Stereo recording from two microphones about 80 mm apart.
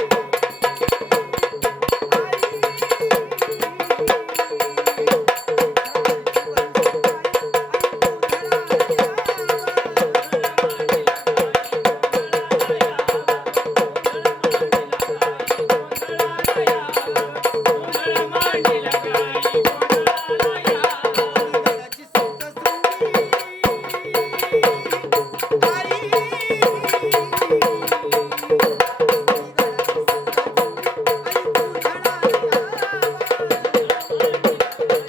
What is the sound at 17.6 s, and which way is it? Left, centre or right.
Music, centre.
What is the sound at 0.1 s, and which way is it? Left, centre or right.
Music, centre.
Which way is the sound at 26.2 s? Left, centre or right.
Centre.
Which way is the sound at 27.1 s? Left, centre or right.
Left.